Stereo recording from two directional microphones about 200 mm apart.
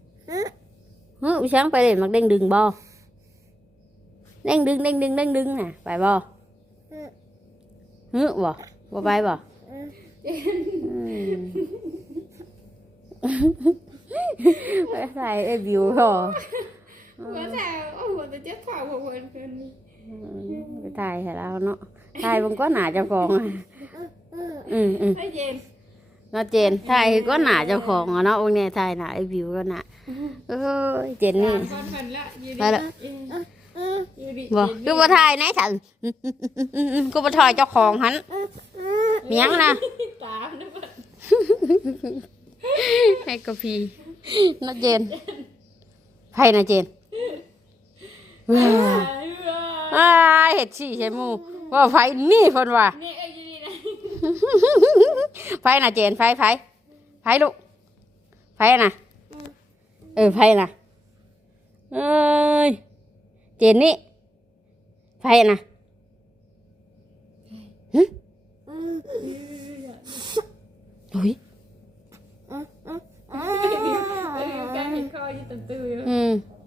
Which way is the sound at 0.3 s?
15° right (ahead or behind).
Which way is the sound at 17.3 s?
40° right (ahead or behind).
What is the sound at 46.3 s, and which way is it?
A woman's voice, 15° right (ahead or behind).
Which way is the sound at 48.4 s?
15° right (ahead or behind).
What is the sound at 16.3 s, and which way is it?
Chuckle, 45° right (ahead or behind).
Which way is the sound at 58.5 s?
10° right (ahead or behind).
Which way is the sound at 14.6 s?
10° right (ahead or behind).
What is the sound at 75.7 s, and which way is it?
A woman's voice, 25° right (ahead or behind).